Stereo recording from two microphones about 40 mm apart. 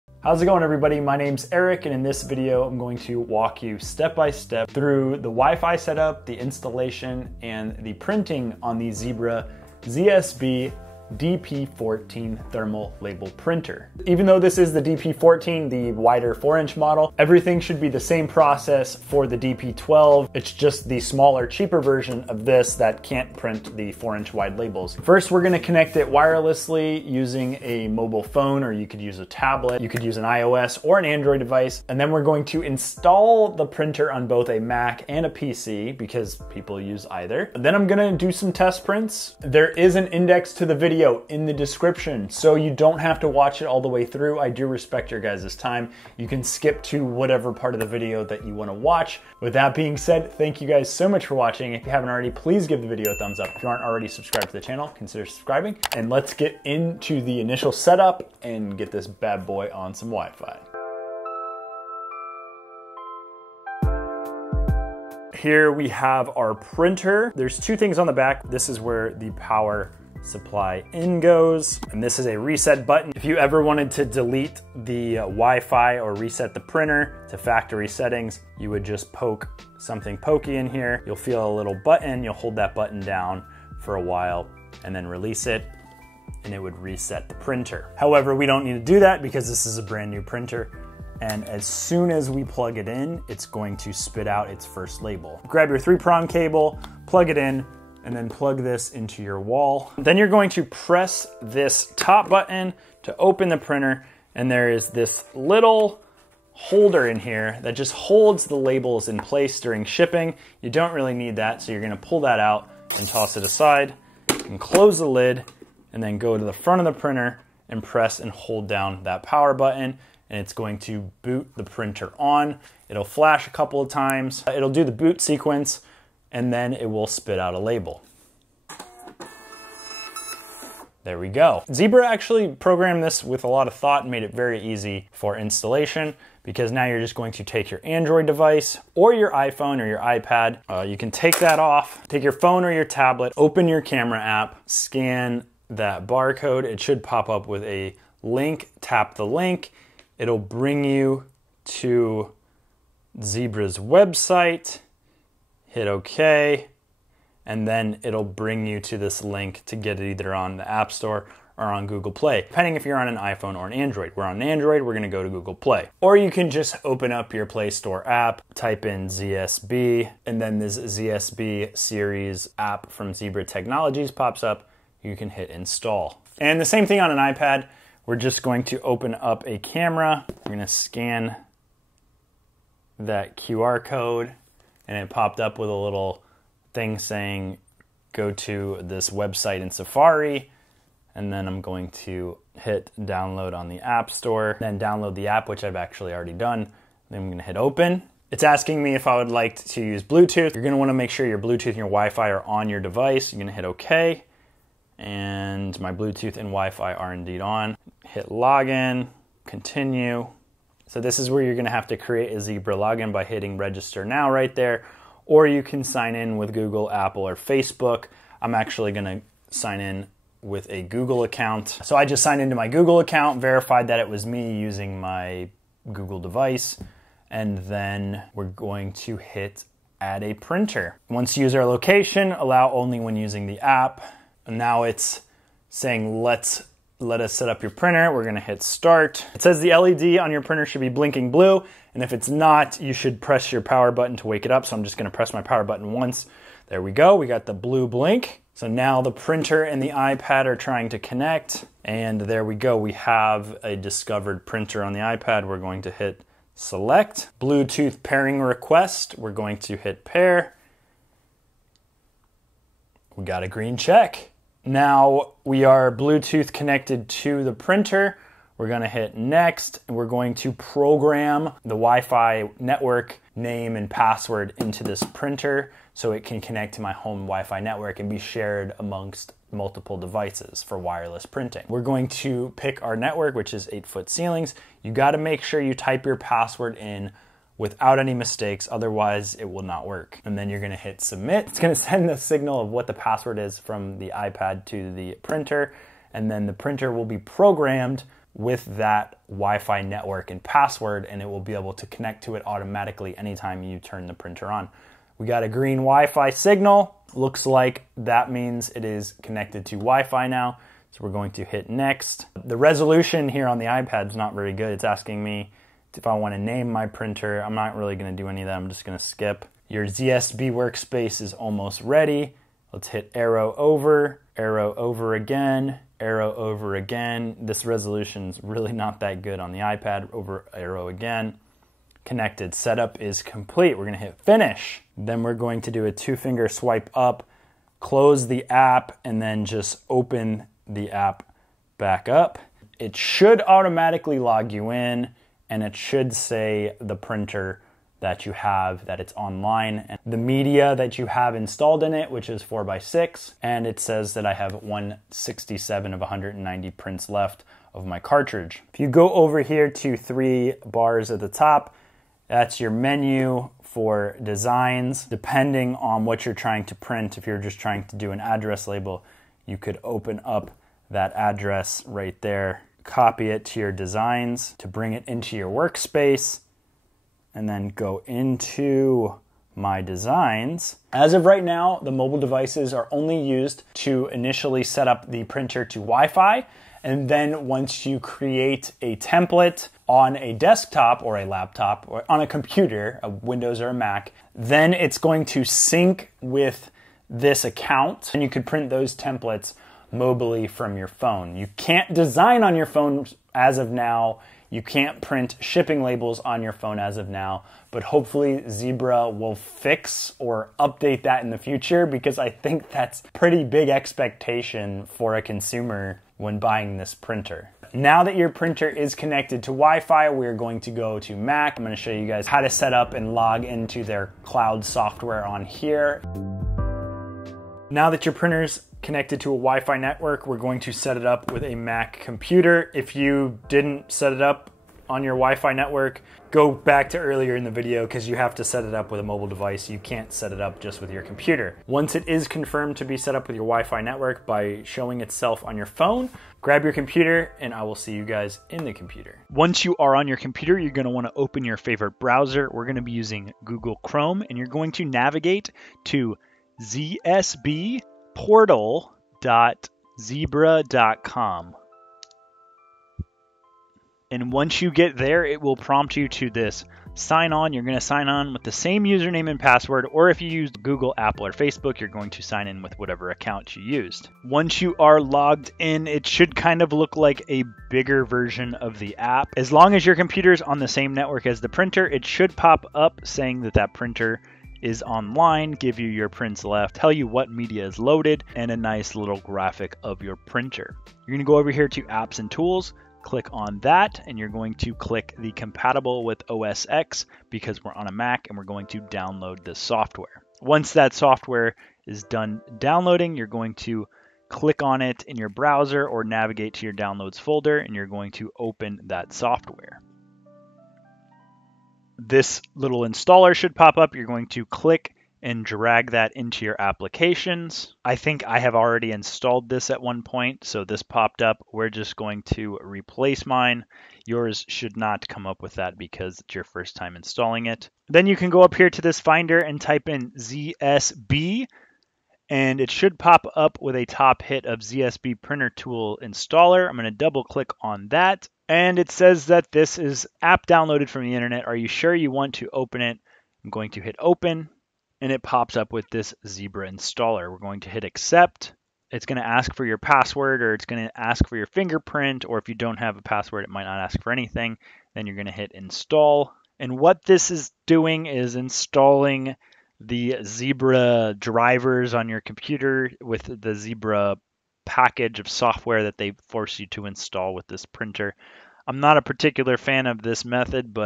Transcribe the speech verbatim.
How's it going, everybody? My name's Eric, and in this video I'm going to walk you step by step through the Wi-Fi setup, the installation, and the printing on the Zebra Z S B D P fourteen thermal label printer. Even though this is the D P fourteen, the wider four inch model, everything should be the same process for the D P twelve. It's just the smaller, cheaper version of this that can't print the four inch wide labels. First, we're gonna connect it wirelessly using a mobile phone, or you could use a tablet, you could use an iOS or an Android device. And then we're going to install the printer on both a Mac and a P C because people use either. Then I'm gonna do some test prints. There is an index to the video in the description, so you don't have to watch it all the way through. I do respect your guys' time. You can skip to whatever part of the video that you want to watch. With that being said, thank you guys so much for watching. If you haven't already, please give the video a thumbs up. If you aren't already subscribed to the channel, consider subscribing. And let's get into the initial setup and get this bad boy on some Wi-Fi. Here we have our printer. There's two things on the back. This is where the power supply in goes, and this is a reset button. If you ever wanted to delete the uh, Wi-Fi or reset the printer to factory settings, you would just poke something pokey in here. You'll feel a little button. You'll hold that button down for a while and then release it, and it would reset the printer. However, we don't need to do that because this is a brand new printer. And as soon as we plug it in, it's going to spit out its first label. Grab your three prong cable, plug it in, and then plug this into your wall. Then you're going to press this top button to open the printer, and there is this little holder in here that just holds the labels in place during shipping. You don't really need that, so you're gonna pull that out and toss it aside, and close the lid, and then go to the front of the printer and press and hold down that power button, and it's going to boot the printer on. It'll flash a couple of times. It'll do the boot sequence, and then it will spit out a label. There we go. Zebra actually programmed this with a lot of thought and made it very easy for installation, because now you're just going to take your Android device or your iPhone or your iPad. Uh, you can take that off, take your phone or your tablet, open your camera app, scan that barcode. It should pop up with a link, tap the link. It'll bring you to Zebra's website. Hit OK, and then it'll bring you to this link to get it either on the App Store or on Google Play, depending if you're on an iPhone or an Android. We're on an Android, we're gonna go to Google Play. Or you can just open up your Play Store app, type in Z S B, and then this Z S B series app from Zebra Technologies pops up. You can hit install. And the same thing on an iPad. We're just going to open up a camera. We're gonna scan that Q R code, and it popped up with a little thing saying, go to this website in Safari. And then I'm going to hit download on the App Store, then download the app, which I've actually already done. Then I'm gonna hit open. It's asking me if I would like to use Bluetooth. You're gonna wanna make sure your Bluetooth and your Wi-Fi are on your device. You're gonna hit OK. And my Bluetooth and Wi-Fi are indeed on. Hit login, continue. So this is where you're gonna have to create a Zebra login by hitting register now right there, or you can sign in with Google, Apple, or Facebook. I'm actually gonna sign in with a Google account. So I just signed into my Google account, verified that it was me using my Google device, and then we're going to hit add a printer. Once you use our location, allow only when using the app. And now it's saying let's let us set up your printer. We're gonna hit start. It says the L E D on your printer should be blinking blue, and if it's not, you should press your power button to wake it up. So I'm just gonna press my power button once. There we go, we got the blue blink. So now the printer and the iPad are trying to connect, and there we go. We have a discovered printer on the iPad. We're going to hit select. Bluetooth pairing request, we're going to hit pair. We got a green check. Now we are Bluetooth connected to the printer. We're gonna hit next, and we're going to program the Wi-Fi network name and password into this printer so it can connect to my home Wi-Fi network and be shared amongst multiple devices for wireless printing. We're going to pick our network, which is eight foot ceilings. You gotta make sure you type your password in without any mistakes, otherwise it will not work. And then you're gonna hit submit. It's gonna send the signal of what the password is from the iPad to the printer, and then the printer will be programmed with that Wi-Fi network and password, and it will be able to connect to it automatically anytime you turn the printer on. We got a green Wi-Fi signal. Looks like that means it is connected to Wi-Fi now. So we're going to hit next. The resolution here on the iPad is not very good. It's asking me if I want to name my printer. I'm not really going to do any of that. I'm just going to skip. Your Z S B workspace is almost ready. Let's hit arrow over, arrow over again, arrow over again. This resolution is really not that good on the iPad. Over, arrow again. Connected. Setup is complete. We're going to hit finish. Then we're going to do a two finger swipe up, close the app, and then just open the app back up. It should automatically log you in, and it should say the printer that you have, that it's online, and the media that you have installed in it, which is four by six, and it says that I have one sixty-seven of one hundred ninety prints left of my cartridge. If you go over here to three bars at the top, that's your menu for designs. Depending on what you're trying to print, if you're just trying to do an address label, you could open up that address right there, copy it to your designs to bring it into your workspace, and then go into my designs. As of right now, the mobile devices are only used to initially set up the printer to Wi-Fi, and then once you create a template on a desktop or a laptop or on a computer, a Windows or a Mac, then it's going to sync with this account, and you could print those templates mobily from your phone. You can't design on your phone as of now. You can't print shipping labels on your phone as of now, but hopefully Zebra will fix or update that in the future, because I think that's pretty big expectation for a consumer when buying this printer. Now that your printer is connected to Wi-Fi, we're going to go to Mac. I'm going to show you guys how to set up and log into their cloud software on here. Now that your printer's connected to a Wi-Fi network, we're going to set it up with a Mac computer. If you didn't set it up on your Wi-Fi network, go back to earlier in the video, because you have to set it up with a mobile device. You can't set it up just with your computer. Once it is confirmed to be set up with your Wi-Fi network by showing itself on your phone, grab your computer and I will see you guys in the computer. Once you are on your computer, you're going to want to open your favorite browser. We're going to be using Google Chrome, and you're going to navigate to Z S B portal dot zebra dot com. And once you get there, it will prompt you to this sign on. You're going to sign on with the same username and password, or if you use Google, Apple, or Facebook, you're going to sign in with whatever account you used. Once you are logged in, it should kind of look like a bigger version of the app. As long as your computer is on the same network as the printer, it should pop up saying that that printer is online, give you your prints left, tell you what media is loaded, and a nice little graphic of your printer. You're going to go over here to apps and tools, click on that, and you're going to click the compatible with O S X, because we're on a Mac and we're going to download this software. Once that software is done downloading, you're going to click on it in your browser or navigate to your downloads folder, and you're going to open that software. This little installer should pop up. You're going to click and drag that into your applications. I think I have already installed this at one point, so this popped up. We're just going to replace mine. Yours should not come up with that because it's your first time installing it. Then you can go up here to this finder and type in Z S B, and it should pop up with a top hit of Z S B Printer Tool Installer. I'm going to double click on that. And it says that this is app downloaded from the internet. Are you sure you want to open it? I'm going to hit open, and it pops up with this Zebra installer. We're going to hit accept. It's going to ask for your password, or it's going to ask for your fingerprint, or if you don't have a password, it might not ask for anything. Then you're going to hit install. And what this is doing is installing the Zebra drivers on your computer with the Zebra package of software that they force you to install with this printer. I'm not a particular fan of this method, but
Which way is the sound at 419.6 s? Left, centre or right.
Centre.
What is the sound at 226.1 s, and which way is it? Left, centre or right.
Speech, left.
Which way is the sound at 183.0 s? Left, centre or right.
Left.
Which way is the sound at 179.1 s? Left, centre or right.
Left.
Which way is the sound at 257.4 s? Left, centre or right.
Right.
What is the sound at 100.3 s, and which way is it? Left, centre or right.
Speech, left.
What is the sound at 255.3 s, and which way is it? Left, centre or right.
Speech, centre.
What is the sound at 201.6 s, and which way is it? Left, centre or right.
Speech, centre.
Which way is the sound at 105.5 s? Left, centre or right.
Right.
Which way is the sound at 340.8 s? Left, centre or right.
Centre.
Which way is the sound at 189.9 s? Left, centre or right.
Centre.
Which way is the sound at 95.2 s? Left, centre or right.
Centre.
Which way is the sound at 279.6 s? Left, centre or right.
Left.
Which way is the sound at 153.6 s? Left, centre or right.
Centre.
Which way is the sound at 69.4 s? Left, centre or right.
Right.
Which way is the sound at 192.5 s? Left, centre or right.
Left.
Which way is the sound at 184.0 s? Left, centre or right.
Left.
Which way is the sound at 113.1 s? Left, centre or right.
Right.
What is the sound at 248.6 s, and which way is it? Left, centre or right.
Speech, centre.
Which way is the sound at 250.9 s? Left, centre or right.
Left.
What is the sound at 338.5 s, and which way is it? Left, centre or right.
Speech, centre.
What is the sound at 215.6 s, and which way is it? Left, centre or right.
Speech, left.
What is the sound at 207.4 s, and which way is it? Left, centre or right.
Speech, centre.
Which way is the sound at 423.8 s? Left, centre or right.
Centre.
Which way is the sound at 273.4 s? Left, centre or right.
Centre.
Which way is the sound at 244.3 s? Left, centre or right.
Centre.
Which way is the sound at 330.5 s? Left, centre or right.
Centre.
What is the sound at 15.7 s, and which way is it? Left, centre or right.
Speech, left.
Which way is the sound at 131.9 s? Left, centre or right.
Left.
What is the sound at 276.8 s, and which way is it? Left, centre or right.
Speech, centre.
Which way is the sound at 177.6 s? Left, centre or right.
Centre.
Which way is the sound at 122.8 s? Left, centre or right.
Right.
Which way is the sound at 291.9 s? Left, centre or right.
Left.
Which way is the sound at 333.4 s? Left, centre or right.
Left.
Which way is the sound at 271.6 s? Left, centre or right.
Right.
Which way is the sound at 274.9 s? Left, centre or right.
Left.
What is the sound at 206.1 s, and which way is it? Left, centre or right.
Speech, left.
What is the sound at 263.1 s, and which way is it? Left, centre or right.
Speech, right.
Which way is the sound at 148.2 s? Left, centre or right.
Right.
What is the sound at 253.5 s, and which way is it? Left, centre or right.
Speech, right.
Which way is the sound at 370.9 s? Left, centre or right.
Left.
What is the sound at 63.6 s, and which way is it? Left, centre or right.
Music, centre.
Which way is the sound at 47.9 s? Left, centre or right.
Centre.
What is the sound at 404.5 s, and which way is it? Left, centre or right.
Speech, centre.